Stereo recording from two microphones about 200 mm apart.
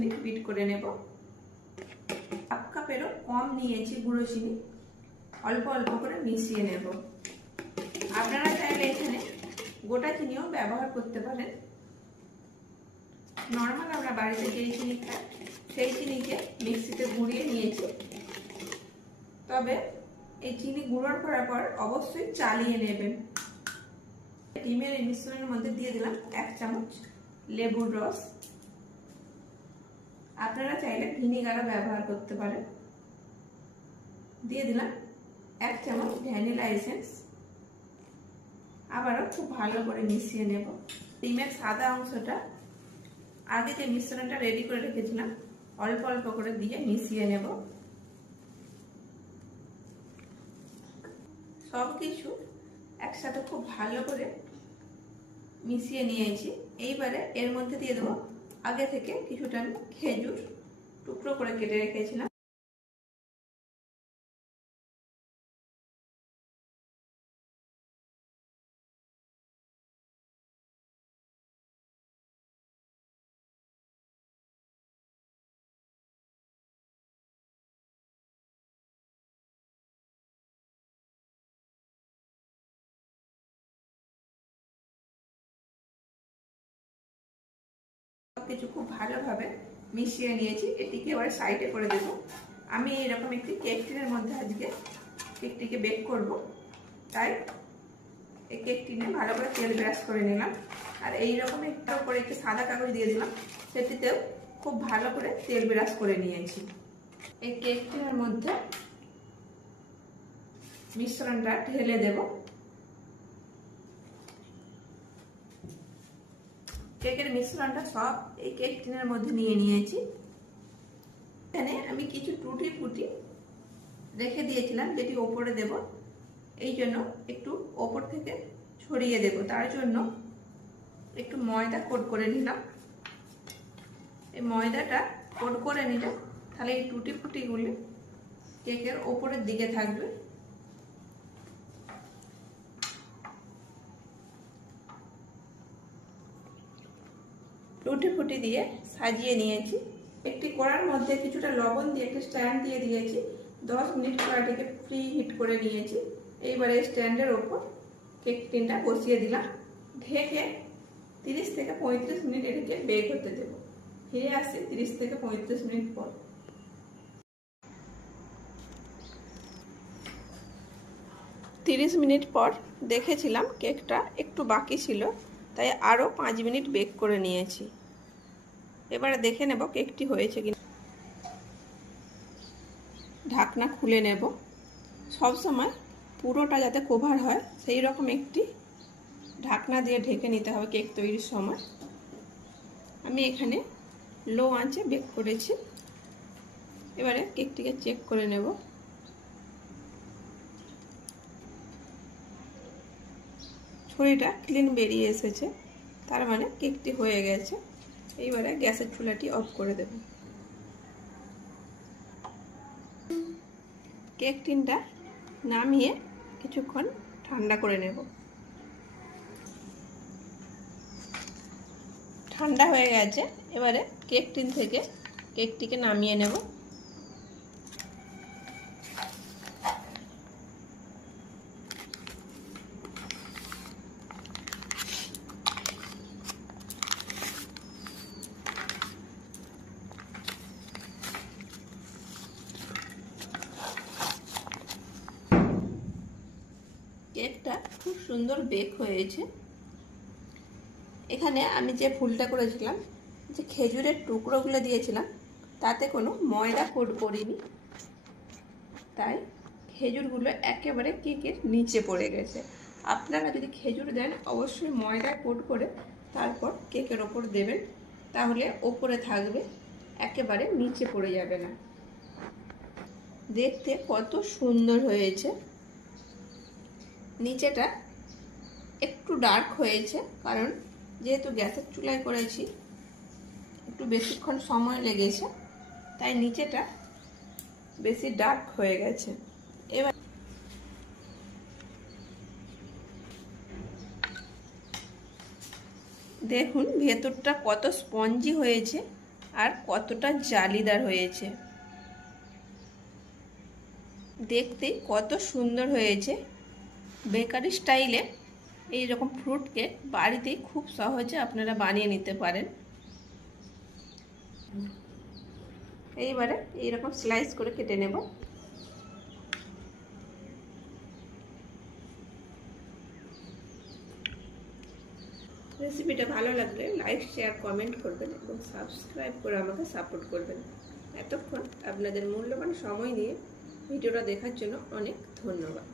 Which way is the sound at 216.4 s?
30° left (ahead or behind).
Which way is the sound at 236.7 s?
30° right (ahead or behind).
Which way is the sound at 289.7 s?
20° left (ahead or behind).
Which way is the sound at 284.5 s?
25° left (ahead or behind).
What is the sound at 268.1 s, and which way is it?
A woman's voice, 35° left (ahead or behind).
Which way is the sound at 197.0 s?
35° left (ahead or behind).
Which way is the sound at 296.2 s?
5° left (ahead or behind).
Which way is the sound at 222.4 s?
25° left (ahead or behind).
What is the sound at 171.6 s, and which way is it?
A woman's voice, centre (ahead or behind).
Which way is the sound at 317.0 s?
Centre (ahead or behind).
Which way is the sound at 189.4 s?
35° left (ahead or behind).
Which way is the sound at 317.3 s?
10° left (ahead or behind).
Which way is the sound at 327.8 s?
20° right (ahead or behind).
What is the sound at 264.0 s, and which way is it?
Speech, 40° left (ahead or behind).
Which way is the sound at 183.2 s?
35° left (ahead or behind).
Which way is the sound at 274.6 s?
30° left (ahead or behind).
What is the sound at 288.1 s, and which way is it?
A woman's voice, 20° left (ahead or behind).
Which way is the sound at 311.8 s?
5° left (ahead or behind).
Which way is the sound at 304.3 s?
Centre (ahead or behind).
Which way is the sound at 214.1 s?
35° left (ahead or behind).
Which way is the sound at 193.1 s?
35° left (ahead or behind).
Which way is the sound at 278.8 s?
30° left (ahead or behind).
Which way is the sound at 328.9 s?
30° right (ahead or behind).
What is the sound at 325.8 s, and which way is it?
A woman's voice, 30° right (ahead or behind).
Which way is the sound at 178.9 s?
Centre (ahead or behind).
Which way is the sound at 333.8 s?
25° right (ahead or behind).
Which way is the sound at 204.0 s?
35° left (ahead or behind).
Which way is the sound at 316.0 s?
10° left (ahead or behind).